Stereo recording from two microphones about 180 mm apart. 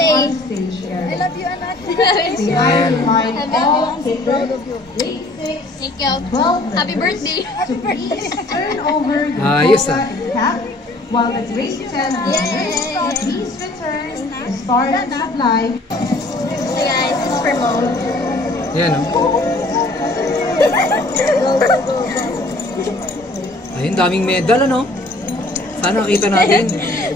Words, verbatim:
I love you, anak. I love you. I'm so proud of you. Thank you. Happy birthday. Happy birthday. Turn over your uh, cap while the grade ten learners. Please return as far as supply. Hey guys, this is for mom. Yeah, no? Ayun, daming medal, ano? Sana nakita natin.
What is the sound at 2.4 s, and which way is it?
Speech, 20° left (ahead or behind).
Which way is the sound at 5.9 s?
20° left (ahead or behind).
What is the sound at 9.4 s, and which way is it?
Speech, 5° left (ahead or behind).